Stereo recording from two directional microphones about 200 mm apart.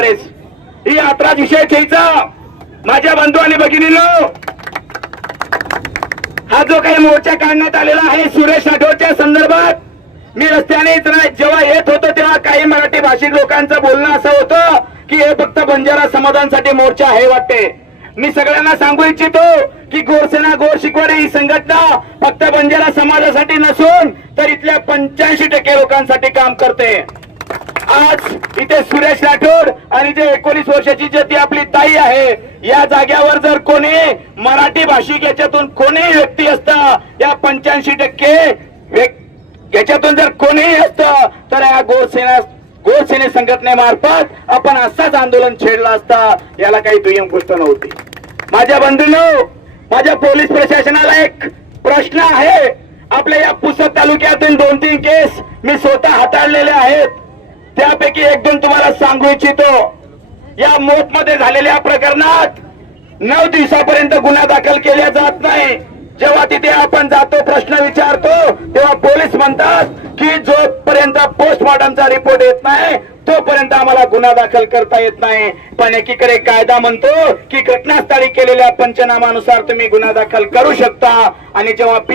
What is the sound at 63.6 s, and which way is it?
A man's voice, 30° right (ahead or behind).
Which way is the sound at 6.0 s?
15° right (ahead or behind).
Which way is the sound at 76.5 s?
35° right (ahead or behind).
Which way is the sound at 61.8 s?
30° right (ahead or behind).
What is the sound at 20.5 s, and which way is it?
A man's voice, 30° right (ahead or behind).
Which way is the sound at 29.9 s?
25° right (ahead or behind).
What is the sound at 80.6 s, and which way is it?
A man's voice, 30° right (ahead or behind).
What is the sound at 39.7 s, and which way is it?
A man's voice, 30° right (ahead or behind).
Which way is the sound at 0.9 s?
30° right (ahead or behind).